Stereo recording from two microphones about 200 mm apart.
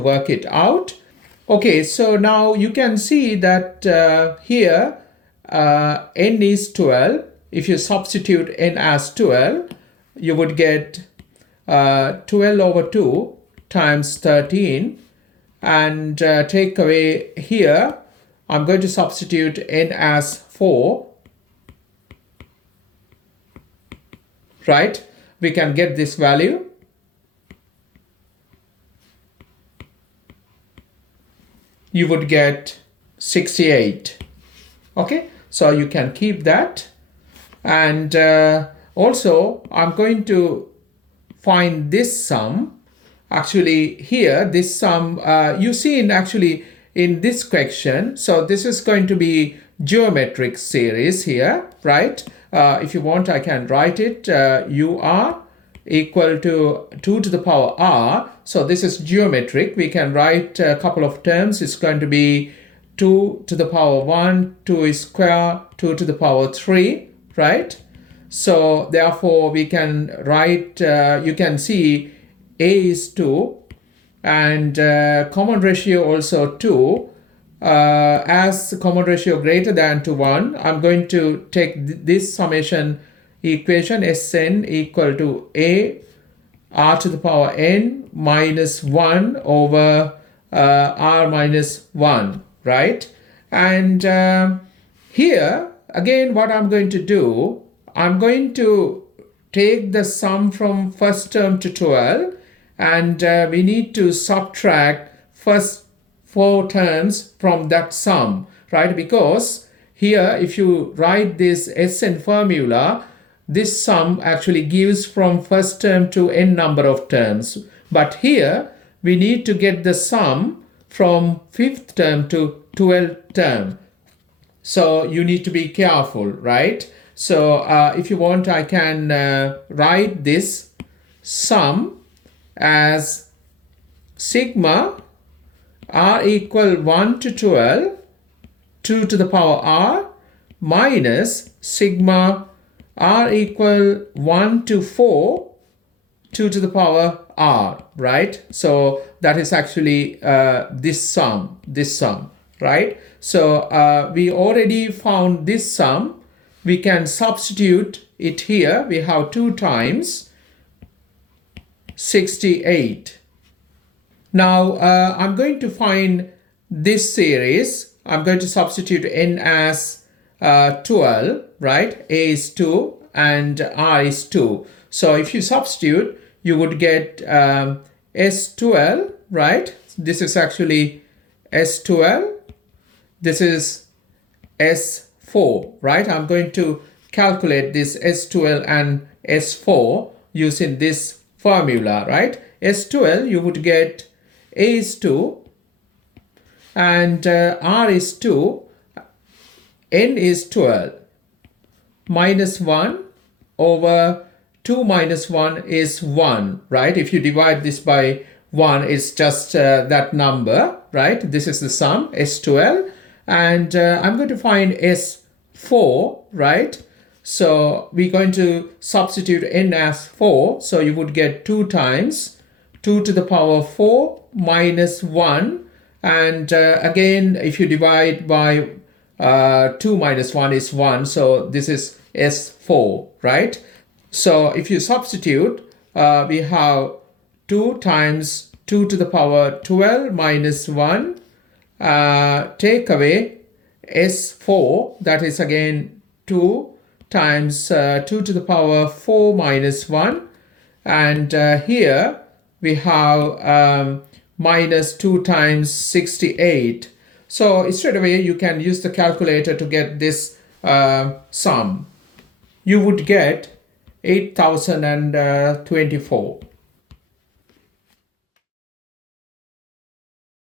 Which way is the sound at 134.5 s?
40° left (ahead or behind).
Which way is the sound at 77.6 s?
40° left (ahead or behind).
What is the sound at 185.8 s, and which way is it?
Speech, 40° left (ahead or behind).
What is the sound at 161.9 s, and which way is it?
Speech, 40° left (ahead or behind).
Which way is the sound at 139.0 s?
40° left (ahead or behind).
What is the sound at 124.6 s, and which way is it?
Speech, 40° left (ahead or behind).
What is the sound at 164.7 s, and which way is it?
Speech, 45° left (ahead or behind).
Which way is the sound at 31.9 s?
45° left (ahead or behind).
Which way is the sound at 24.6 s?
40° left (ahead or behind).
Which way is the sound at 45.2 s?
40° left (ahead or behind).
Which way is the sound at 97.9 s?
40° left (ahead or behind).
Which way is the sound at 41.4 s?
40° left (ahead or behind).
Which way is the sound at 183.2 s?
40° left (ahead or behind).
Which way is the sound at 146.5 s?
40° left (ahead or behind).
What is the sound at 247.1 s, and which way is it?
Speech, 40° left (ahead or behind).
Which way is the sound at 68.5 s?
40° left (ahead or behind).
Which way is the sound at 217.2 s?
45° left (ahead or behind).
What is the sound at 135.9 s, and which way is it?
Speech, 40° left (ahead or behind).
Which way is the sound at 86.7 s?
40° left (ahead or behind).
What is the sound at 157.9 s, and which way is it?
Speech, 40° left (ahead or behind).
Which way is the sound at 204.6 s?
40° left (ahead or behind).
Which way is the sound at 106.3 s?
40° left (ahead or behind).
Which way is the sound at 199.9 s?
40° left (ahead or behind).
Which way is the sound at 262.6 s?
45° left (ahead or behind).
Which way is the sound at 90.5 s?
40° left (ahead or behind).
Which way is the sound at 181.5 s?
45° left (ahead or behind).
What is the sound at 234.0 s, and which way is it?
Speech, 40° left (ahead or behind).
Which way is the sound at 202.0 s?
40° left (ahead or behind).